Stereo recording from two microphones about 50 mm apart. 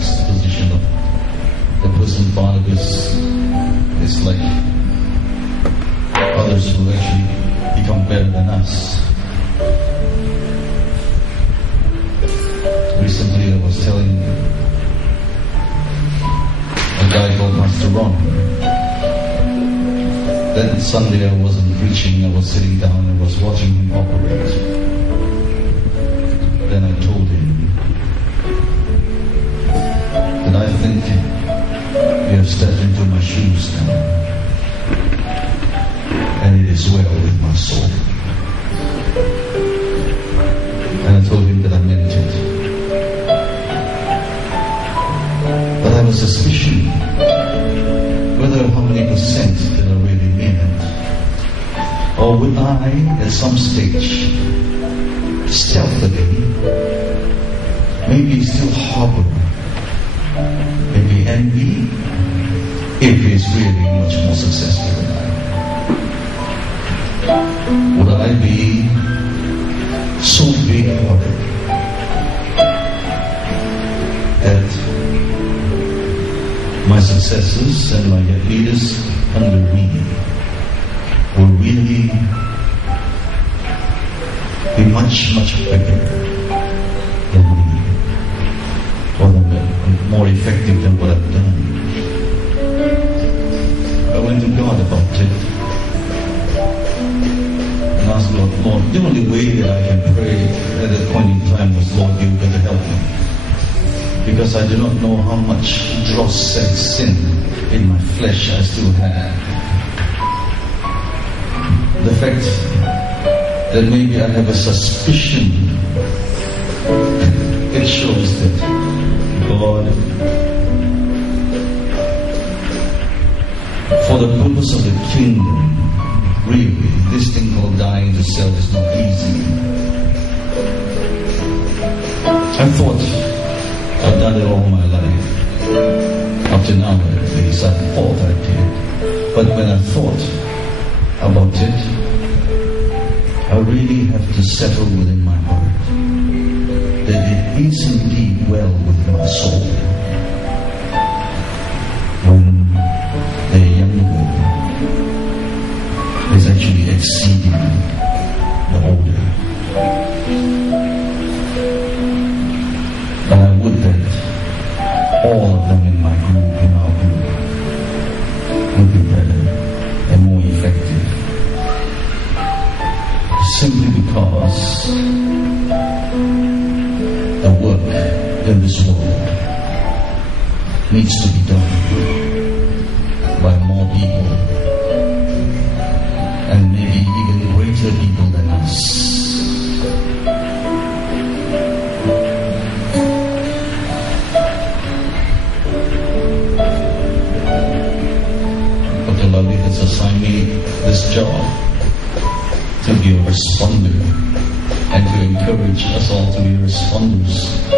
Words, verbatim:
condition of a person bond is is like others will actually become better than us. Recently I was telling a guy called Master Ron. Then Sunday I wasn't preaching, I was sitting down and was watching him operate. Then I told him that I think you have stepped into my shoes now, and it is well with my soul. And I told him that I meant it. But I have a suspicion whether how many percent that are really in it, or would I at some stage stealthily maybe still harbor maybe envy if he's really much more successful than I? Would I be so big-hearted that my successors and my leaders under me will really be much, much bigger than me, or more effective than what I've done? I went to God about it and asked Lord, Lord, the only way that I can pray at that point in time was, Lord, you got to help me. Because I do not know how much dross and sin in my flesh I still have. The fact that maybe I have a suspicion, it shows that God, for the purpose of the kingdom, really, this thing called dying to self is not easy. I thought I've done it all my life. Up to now, at least, I thought I did. But when I thought about it, I really have to settle within my heart that it is indeed well with my soul. When they're younger, it's actually exceeding the older. And I would that all of them in my group, in our group, would be better and more effective. Simply because the work in this world needs to be done by more people, and maybe even greater people than us. Doctor Lovely has assigned me this job to be a responder and to encourage us all to be responders.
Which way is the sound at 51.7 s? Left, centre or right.
Centre.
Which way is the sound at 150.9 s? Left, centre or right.
Centre.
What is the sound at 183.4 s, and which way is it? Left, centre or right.
Music, centre.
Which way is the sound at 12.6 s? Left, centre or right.
Centre.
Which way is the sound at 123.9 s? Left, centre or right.
Centre.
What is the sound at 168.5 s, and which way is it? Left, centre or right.
Music, centre.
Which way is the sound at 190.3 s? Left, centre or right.
Centre.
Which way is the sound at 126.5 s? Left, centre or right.
Centre.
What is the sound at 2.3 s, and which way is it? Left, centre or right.
Speech, centre.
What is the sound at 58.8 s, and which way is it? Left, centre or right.
Speech, centre.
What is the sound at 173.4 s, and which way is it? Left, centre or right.
Music, centre.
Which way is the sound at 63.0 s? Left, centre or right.
Centre.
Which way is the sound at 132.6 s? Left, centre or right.
Centre.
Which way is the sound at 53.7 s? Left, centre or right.
Right.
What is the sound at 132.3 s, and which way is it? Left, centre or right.
Music, centre.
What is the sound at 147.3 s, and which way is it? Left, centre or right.
Music, centre.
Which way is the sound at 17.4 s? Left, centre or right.
Centre.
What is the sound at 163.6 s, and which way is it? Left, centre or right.
Music, right.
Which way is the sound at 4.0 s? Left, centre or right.
Centre.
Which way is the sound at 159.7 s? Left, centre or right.
Centre.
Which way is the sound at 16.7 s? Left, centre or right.
Right.